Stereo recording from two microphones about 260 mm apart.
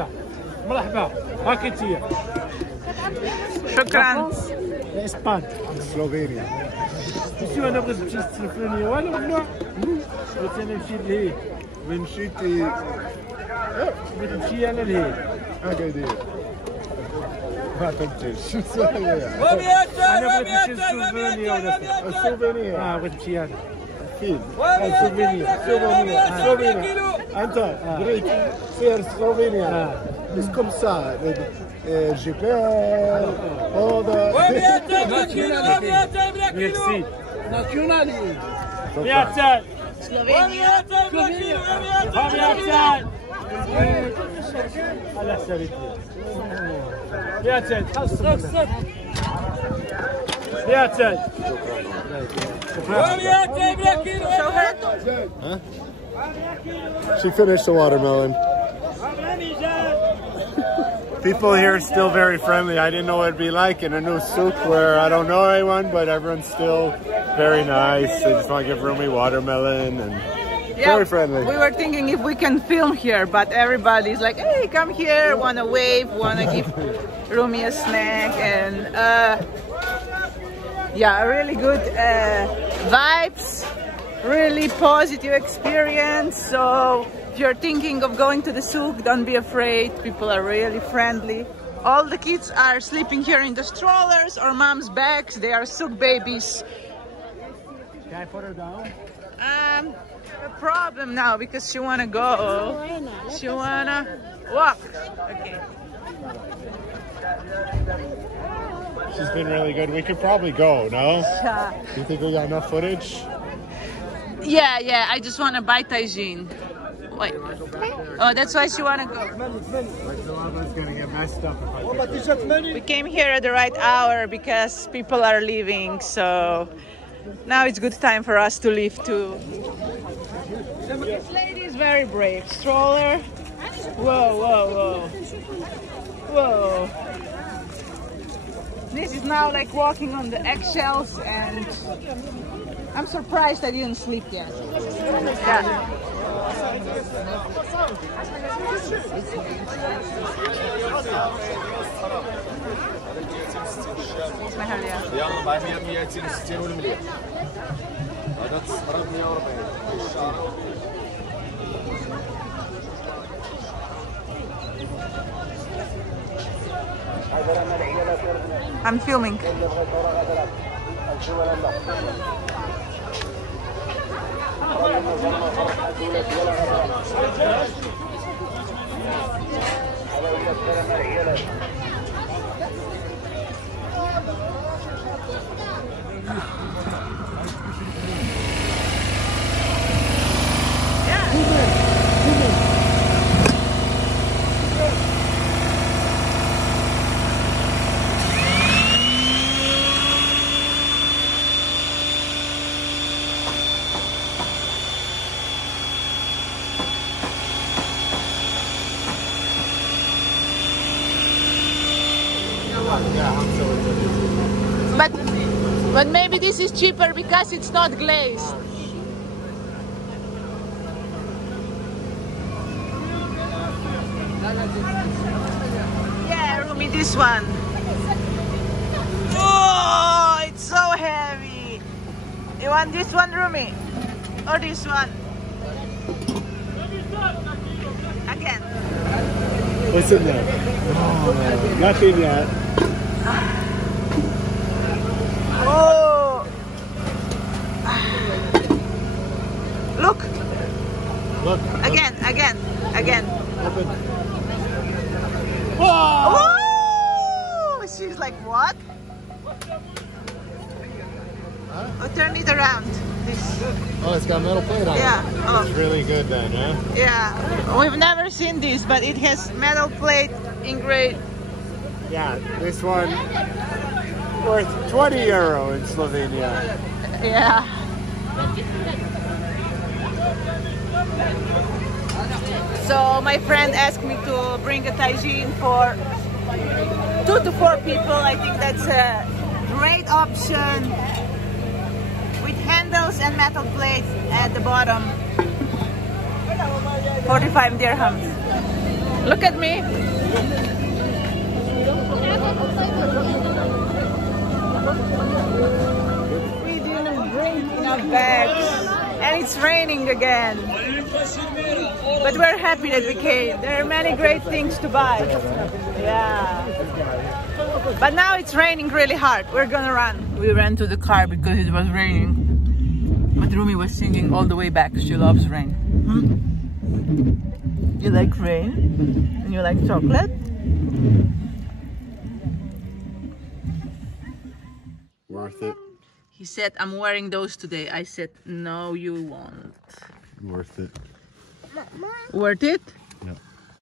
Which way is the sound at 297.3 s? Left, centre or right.
Centre.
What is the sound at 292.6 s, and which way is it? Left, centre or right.
Speech, centre.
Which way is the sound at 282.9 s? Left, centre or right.
Centre.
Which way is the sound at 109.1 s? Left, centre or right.
Right.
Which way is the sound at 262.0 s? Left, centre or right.
Centre.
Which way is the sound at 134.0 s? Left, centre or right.
Left.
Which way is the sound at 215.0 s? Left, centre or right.
Centre.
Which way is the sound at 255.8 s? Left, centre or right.
Right.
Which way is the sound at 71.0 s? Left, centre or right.
Centre.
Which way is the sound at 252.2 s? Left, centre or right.
Centre.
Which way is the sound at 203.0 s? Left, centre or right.
Right.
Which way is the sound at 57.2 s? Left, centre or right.
Centre.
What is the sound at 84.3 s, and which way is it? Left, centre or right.
Speech, centre.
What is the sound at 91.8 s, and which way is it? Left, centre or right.
Speech, centre.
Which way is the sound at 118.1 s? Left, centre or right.
Centre.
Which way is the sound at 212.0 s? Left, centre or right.
Right.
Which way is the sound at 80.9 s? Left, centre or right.
Centre.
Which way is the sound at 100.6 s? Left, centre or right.
Centre.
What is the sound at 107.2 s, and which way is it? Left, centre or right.
Vehicle, right.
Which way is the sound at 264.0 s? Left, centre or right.
Right.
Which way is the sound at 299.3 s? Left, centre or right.
Centre.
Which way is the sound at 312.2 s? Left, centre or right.
Centre.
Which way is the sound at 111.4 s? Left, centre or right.
Centre.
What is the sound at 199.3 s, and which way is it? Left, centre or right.
Jet engine, centre.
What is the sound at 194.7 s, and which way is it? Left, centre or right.
Vehicle, centre.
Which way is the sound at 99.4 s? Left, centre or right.
Right.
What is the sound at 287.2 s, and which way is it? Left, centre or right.
Speech, centre.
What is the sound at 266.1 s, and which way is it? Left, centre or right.
Speech, right.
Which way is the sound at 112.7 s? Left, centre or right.
Centre.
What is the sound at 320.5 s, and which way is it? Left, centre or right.
Speech, centre.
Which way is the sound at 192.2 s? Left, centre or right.
Centre.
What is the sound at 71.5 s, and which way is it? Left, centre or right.
Speech, centre.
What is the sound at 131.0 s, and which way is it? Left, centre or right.
Speech, centre.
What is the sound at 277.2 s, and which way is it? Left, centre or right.
Speech, centre.